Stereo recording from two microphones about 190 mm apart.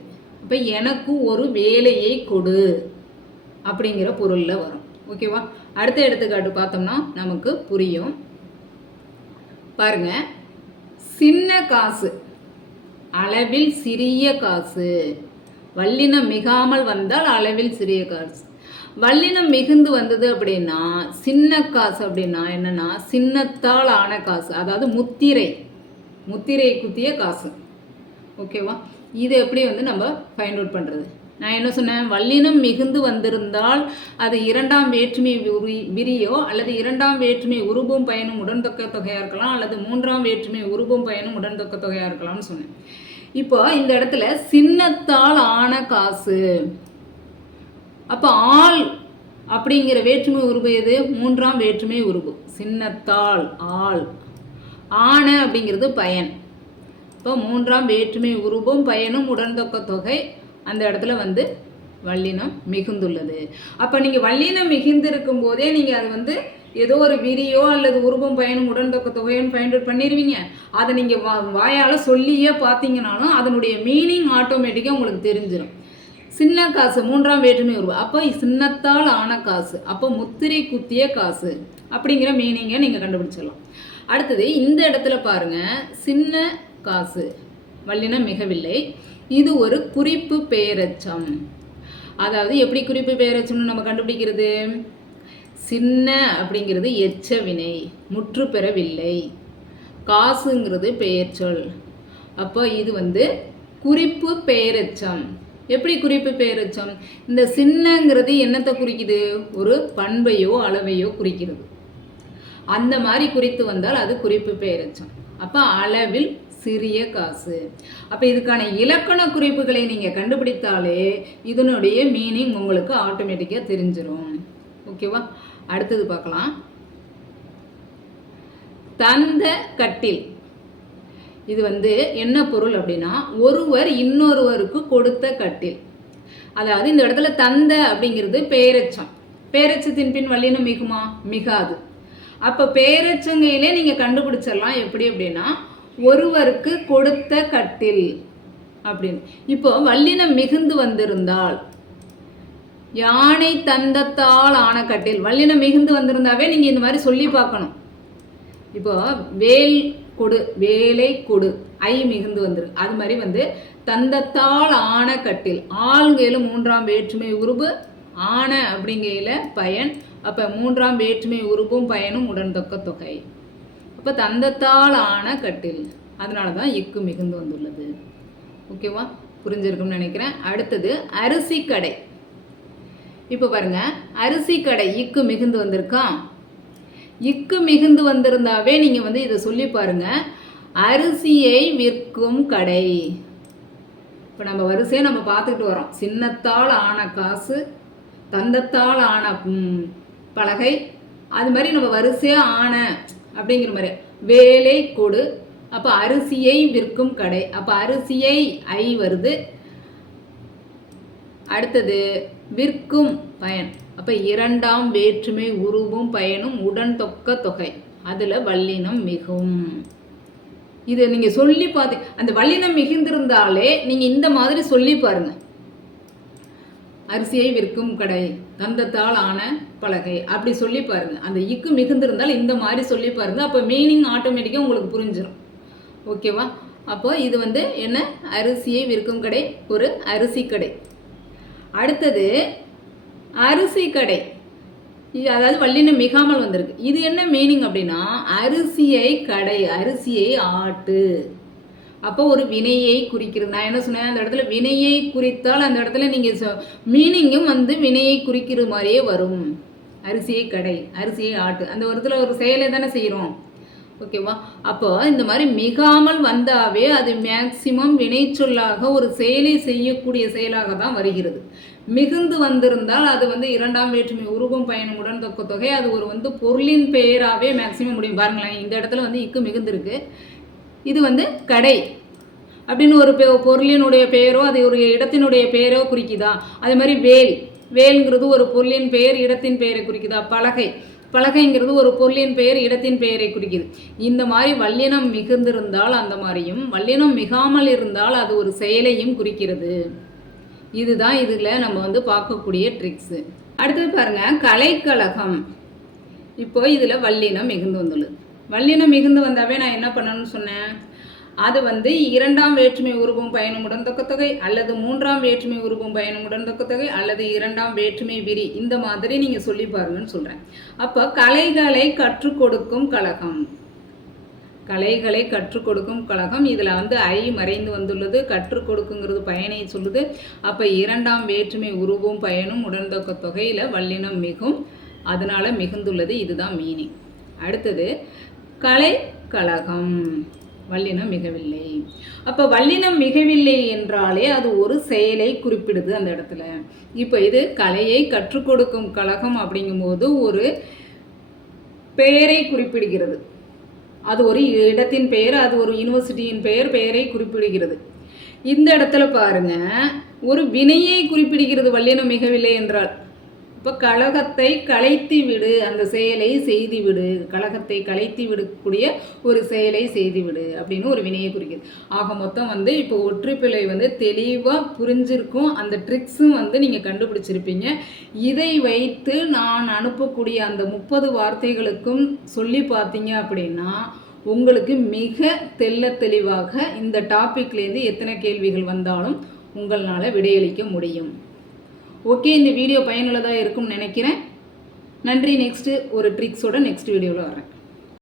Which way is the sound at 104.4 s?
50° left (ahead or behind).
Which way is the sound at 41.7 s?
55° left (ahead or behind).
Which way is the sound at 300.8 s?
50° left (ahead or behind).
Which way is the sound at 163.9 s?
50° left (ahead or behind).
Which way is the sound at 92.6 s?
45° left (ahead or behind).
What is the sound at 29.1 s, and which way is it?
A woman's voice, 45° left (ahead or behind).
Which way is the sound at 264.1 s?
50° left (ahead or behind).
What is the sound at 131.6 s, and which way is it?
A woman's voice, 50° left (ahead or behind).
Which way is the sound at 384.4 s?
45° left (ahead or behind).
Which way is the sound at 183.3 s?
45° left (ahead or behind).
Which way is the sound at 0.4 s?
50° left (ahead or behind).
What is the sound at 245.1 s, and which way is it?
A woman's voice, 50° left (ahead or behind).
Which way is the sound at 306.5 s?
55° left (ahead or behind).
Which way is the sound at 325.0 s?
55° left (ahead or behind).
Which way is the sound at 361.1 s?
50° left (ahead or behind).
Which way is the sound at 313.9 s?
50° left (ahead or behind).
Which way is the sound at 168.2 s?
50° left (ahead or behind).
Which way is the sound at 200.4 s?
45° left (ahead or behind).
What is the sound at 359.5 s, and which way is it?
A woman's voice, 50° left (ahead or behind).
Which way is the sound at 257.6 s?
50° left (ahead or behind).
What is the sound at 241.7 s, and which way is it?
A woman's voice, 45° left (ahead or behind).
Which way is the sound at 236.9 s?
50° left (ahead or behind).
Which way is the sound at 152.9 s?
50° left (ahead or behind).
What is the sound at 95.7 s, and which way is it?
A woman's voice, 55° left (ahead or behind).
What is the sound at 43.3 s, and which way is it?
A woman's voice, 45° left (ahead or behind).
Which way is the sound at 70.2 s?
50° left (ahead or behind).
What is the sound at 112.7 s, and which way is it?
A woman's voice, 50° left (ahead or behind).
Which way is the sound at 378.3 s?
45° left (ahead or behind).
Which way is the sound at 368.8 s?
45° left (ahead or behind).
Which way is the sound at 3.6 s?
50° left (ahead or behind).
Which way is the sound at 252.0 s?
50° left (ahead or behind).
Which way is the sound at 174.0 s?
50° left (ahead or behind).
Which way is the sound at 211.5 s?
50° left (ahead or behind).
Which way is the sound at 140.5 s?
45° left (ahead or behind).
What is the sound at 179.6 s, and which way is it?
A woman's voice, 50° left (ahead or behind).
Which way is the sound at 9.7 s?
50° left (ahead or behind).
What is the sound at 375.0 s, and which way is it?
A woman's voice, 55° left (ahead or behind).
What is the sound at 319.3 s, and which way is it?
A woman's voice, 55° left (ahead or behind).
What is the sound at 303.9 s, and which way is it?
A woman's voice, 50° left (ahead or behind).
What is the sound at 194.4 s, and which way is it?
A woman's voice, 50° left (ahead or behind).